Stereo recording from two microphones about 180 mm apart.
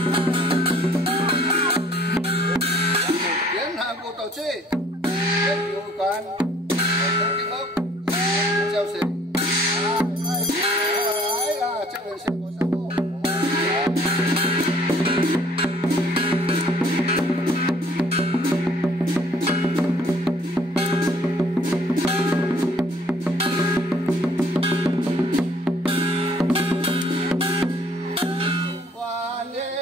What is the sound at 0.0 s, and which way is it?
Music, 30° right (ahead or behind).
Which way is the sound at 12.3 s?
15° right (ahead or behind).